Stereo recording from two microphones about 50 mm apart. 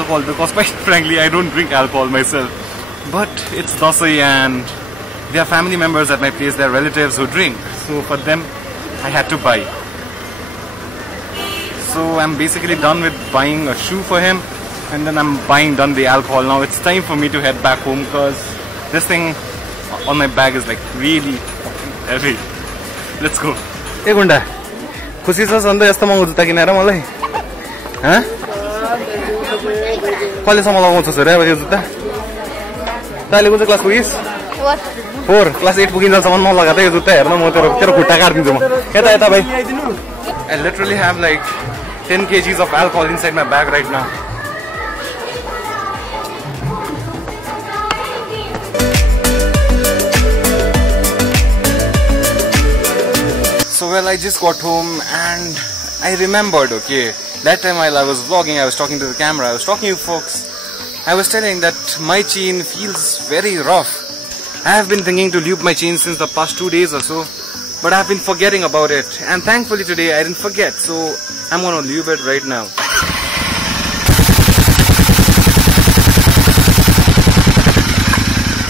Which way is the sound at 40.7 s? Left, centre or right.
Right.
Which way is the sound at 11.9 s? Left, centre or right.
Right.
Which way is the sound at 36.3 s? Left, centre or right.
Left.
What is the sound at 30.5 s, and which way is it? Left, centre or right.
Speech, left.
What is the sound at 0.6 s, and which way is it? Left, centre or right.
Speech, right.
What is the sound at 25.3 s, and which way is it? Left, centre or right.
Speech, left.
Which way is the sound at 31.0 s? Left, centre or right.
Left.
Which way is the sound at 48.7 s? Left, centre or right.
Centre.